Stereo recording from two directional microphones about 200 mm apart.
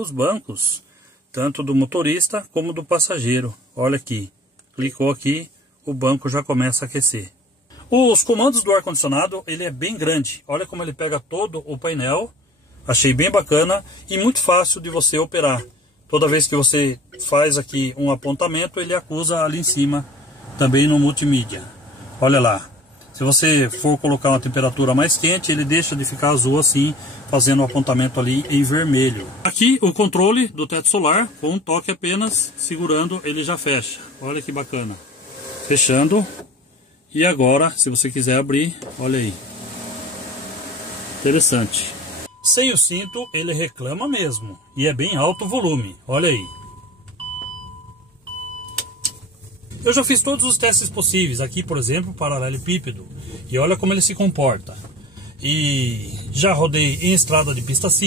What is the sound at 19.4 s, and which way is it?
Speech, 15° left (ahead or behind).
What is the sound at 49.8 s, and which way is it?
Speech, 20° right (ahead or behind).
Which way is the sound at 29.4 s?
35° left (ahead or behind).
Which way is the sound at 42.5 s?
20° right (ahead or behind).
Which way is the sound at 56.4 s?
25° right (ahead or behind).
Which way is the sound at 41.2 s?
35° left (ahead or behind).